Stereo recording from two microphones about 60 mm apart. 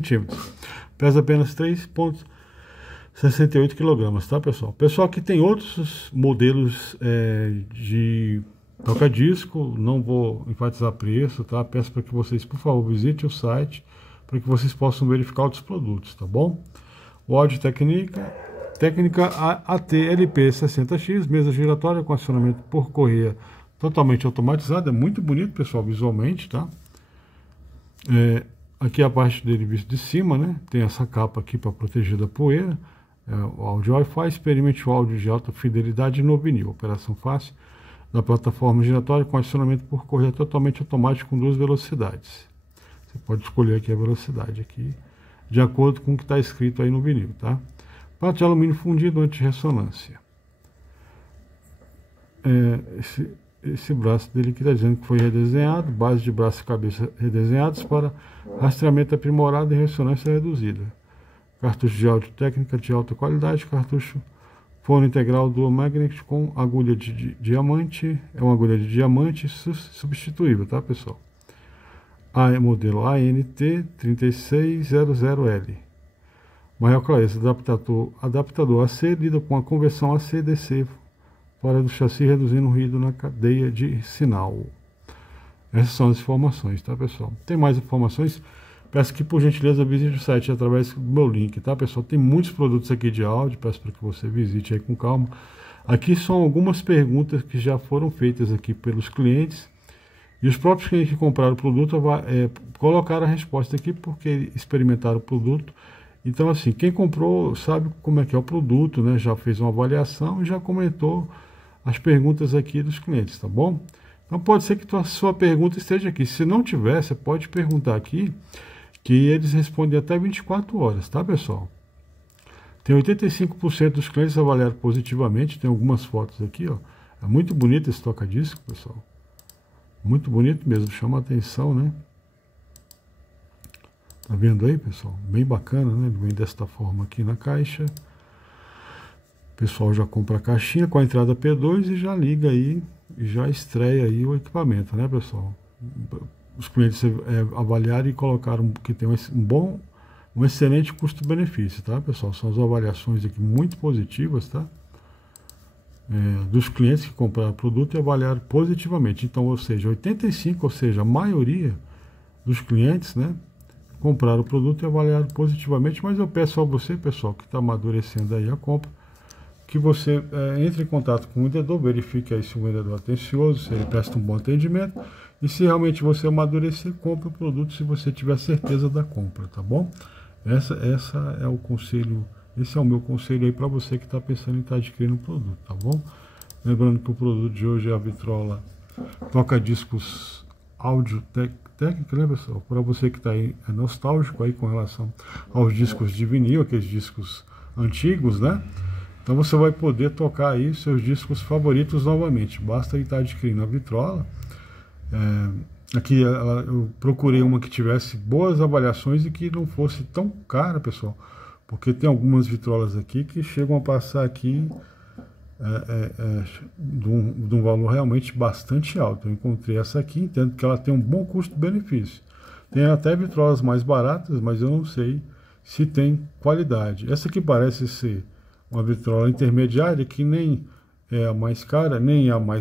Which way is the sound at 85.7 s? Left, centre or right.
Centre.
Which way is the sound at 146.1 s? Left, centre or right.
Centre.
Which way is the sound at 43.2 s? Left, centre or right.
Centre.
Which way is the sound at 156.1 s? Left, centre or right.
Centre.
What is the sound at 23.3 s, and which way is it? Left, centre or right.
Speech, right.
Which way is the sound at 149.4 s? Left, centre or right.
Centre.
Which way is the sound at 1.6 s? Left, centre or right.
Centre.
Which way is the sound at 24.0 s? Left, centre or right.
Centre.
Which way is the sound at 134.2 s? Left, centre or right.
Centre.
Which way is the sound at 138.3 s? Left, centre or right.
Centre.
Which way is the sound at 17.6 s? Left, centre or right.
Centre.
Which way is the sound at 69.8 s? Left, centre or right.
Centre.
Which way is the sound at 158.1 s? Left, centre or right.
Left.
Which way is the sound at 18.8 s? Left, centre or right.
Right.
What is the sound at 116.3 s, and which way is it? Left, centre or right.
Speech, centre.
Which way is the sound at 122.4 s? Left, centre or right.
Centre.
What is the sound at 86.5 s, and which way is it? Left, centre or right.
Speech, centre.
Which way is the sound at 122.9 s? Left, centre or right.
Centre.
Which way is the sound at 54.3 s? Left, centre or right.
Right.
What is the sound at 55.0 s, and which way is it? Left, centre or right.
Speech, centre.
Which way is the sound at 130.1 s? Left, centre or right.
Centre.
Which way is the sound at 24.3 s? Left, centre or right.
Centre.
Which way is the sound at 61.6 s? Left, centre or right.
Centre.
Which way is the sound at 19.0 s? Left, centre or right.
Right.